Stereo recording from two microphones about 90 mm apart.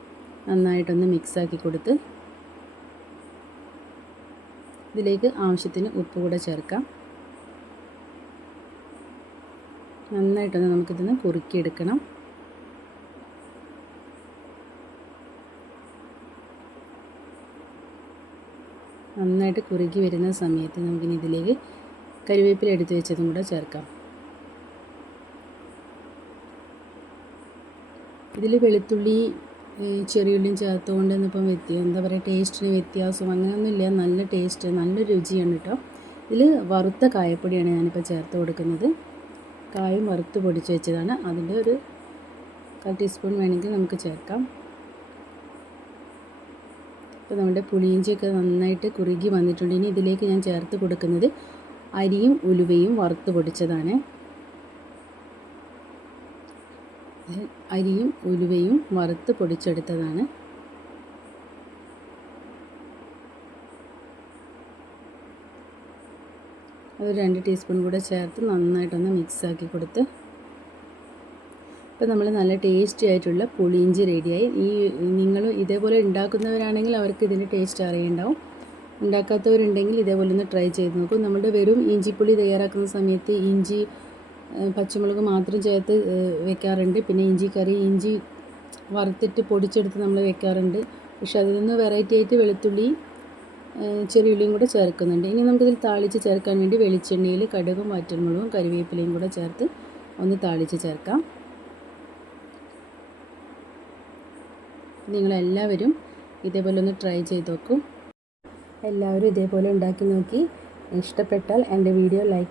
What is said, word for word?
നന്നായിട്ടൊന്ന് മിക്സാക്കി കൊടുത്ത് ഇതിലേക്ക് ആവശ്യത്തിന് ഉപ്പ് കൂടെ ചേർക്കാം. നന്നായിട്ടൊന്ന് നമുക്കിതൊന്ന് കുറുക്കിയെടുക്കണം. നന്നായിട്ട് കുറുകി വരുന്ന സമയത്ത് നമുക്കിനി ഇതിലേക്ക് കരിവേപ്പില എടുത്ത് വെച്ചതും കൂടെ ചേർക്കാം. ഇതിൽ വെളുത്തുള്ളി ചെറിയുള്ളിയും ചേർത്തുകൊണ്ട് ഇന്നിപ്പം വ്യത്യാസം എന്താ പറയുക ടേസ്റ്റിന് വ്യത്യാസം അങ്ങനെയൊന്നുമില്ല. നല്ല ടേസ്റ്റ് നല്ല രുചിയാണ് കേട്ടോ. ഇതിൽ വറുത്ത കായപ്പൊടിയാണ് ഞാനിപ്പോൾ ചേർത്ത് കൊടുക്കുന്നത്. കായം വറുത്ത് പൊടിച്ച് വെച്ചതാണ്. അതിൻ്റെ ഒരു കാൽ ടീസ്പൂൺ വേണമെങ്കിൽ നമുക്ക് ചേർക്കാം. അപ്പോൾ നമ്മുടെ പുളിയിഞ്ചിയൊക്കെ നന്നായിട്ട് കുറുകി വന്നിട്ടുണ്ട്. ഇനി ഇതിലേക്ക് ഞാൻ ചേർത്ത് കൊടുക്കുന്നത് അരിയും ഉലുവയും വറുത്ത് പൊടിച്ചതാണ്. അരിയും ഉലുവയും വറുത്ത് പൊടിച്ചെടുത്തതാണ്. അത് രണ്ട് ടീസ്പൂൺ കൂടെ ചേർത്ത് നന്നായിട്ടൊന്ന് മിക്സാക്കി കൊടുത്ത് ഇപ്പോൾ നമ്മൾ നല്ല ടേസ്റ്റി ആയിട്ടുള്ള പുളിയിഞ്ചി റെഡിയായി. ഈ നിങ്ങൾ ഇതേപോലെ ഉണ്ടാക്കുന്നവരാണെങ്കിൽ അവർക്ക് ഇതിൻ്റെ ടേസ്റ്റ് അറിയുണ്ടാവും. ഉണ്ടാക്കാത്തവരുണ്ടെങ്കിൽ ഇതേപോലെ ഒന്ന് ട്രൈ ചെയ്ത് നോക്കും. നമ്മുടെ വെറും ഇഞ്ചിപ്പുളി തയ്യാറാക്കുന്ന സമയത്ത് ഇഞ്ചി പച്ചമുളക് മാത്രം ചേർത്ത് വെക്കാറുണ്ട്. പിന്നെ ഇഞ്ചി കറി ഇഞ്ചി വറുത്തിട്ട് പൊടിച്ചെടുത്ത് നമ്മൾ വെക്കാറുണ്ട്. പക്ഷെ അതിൽ നിന്ന് വെറൈറ്റി ആയിട്ട് വെളുത്തുള്ളി ചെറിയുള്ളിയും കൂടെ ചേർക്കുന്നുണ്ട്. ഇനി നമുക്കിതിൽ താളിച്ച് ചേർക്കാൻ വേണ്ടി വെളിച്ചെണ്ണയിൽ കടുകും വറ്റൽമുളകും കരിവേപ്പിലയും കൂടെ ചേർത്ത് ഒന്ന് താളിച്ച് ചേർക്കാം. നിങ്ങളെല്ലാവരും ഇതേപോലെ ഒന്ന് ട്രൈ ചെയ്ത് നോക്കും. എല്ലാവരും ഇതേപോലെ ഉണ്ടാക്കി നോക്കി ഇഷ്ടപ്പെട്ടാൽ എൻ്റെ വീഡിയോ ലൈക്ക്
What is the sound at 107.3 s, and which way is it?
A woman's voice, 30° right (ahead or behind).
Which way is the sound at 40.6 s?
35° right (ahead or behind).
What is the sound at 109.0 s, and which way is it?
A woman's voice, 35° right (ahead or behind).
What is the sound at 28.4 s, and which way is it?
Speech, 35° right (ahead or behind).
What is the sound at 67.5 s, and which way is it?
Speech, 35° right (ahead or behind).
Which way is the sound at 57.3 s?
40° right (ahead or behind).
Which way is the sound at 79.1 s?
60° right (ahead or behind).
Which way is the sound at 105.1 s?
40° right (ahead or behind).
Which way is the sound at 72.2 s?
35° right (ahead or behind).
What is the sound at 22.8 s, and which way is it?
Speech, 35° right (ahead or behind).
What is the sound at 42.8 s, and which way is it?
Speech, 30° right (ahead or behind).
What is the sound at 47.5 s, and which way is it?
Speech, 35° right (ahead or behind).